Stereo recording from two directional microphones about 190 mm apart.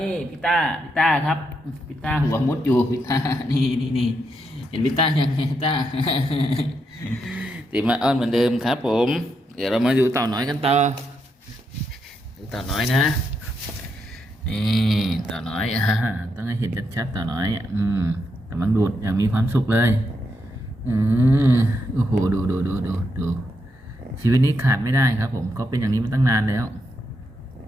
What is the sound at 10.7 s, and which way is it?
Speech, 40° right (ahead or behind).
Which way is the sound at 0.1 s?
Centre (ahead or behind).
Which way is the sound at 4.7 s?
30° left (ahead or behind).